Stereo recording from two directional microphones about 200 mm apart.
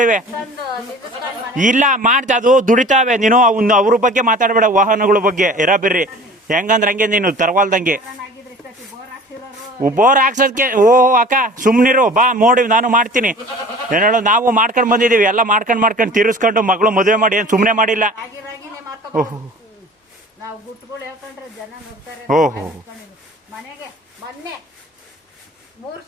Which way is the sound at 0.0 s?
40° right (ahead or behind).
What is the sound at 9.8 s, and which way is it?
Speech, 40° right (ahead or behind).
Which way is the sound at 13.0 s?
40° right (ahead or behind).